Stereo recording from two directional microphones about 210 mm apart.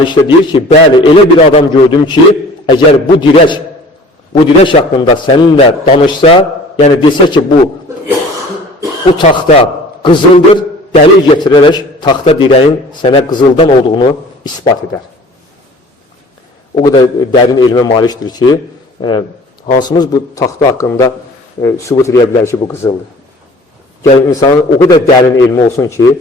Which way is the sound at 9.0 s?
25° left (ahead or behind).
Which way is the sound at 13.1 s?
25° left (ahead or behind).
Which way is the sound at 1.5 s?
20° left (ahead or behind).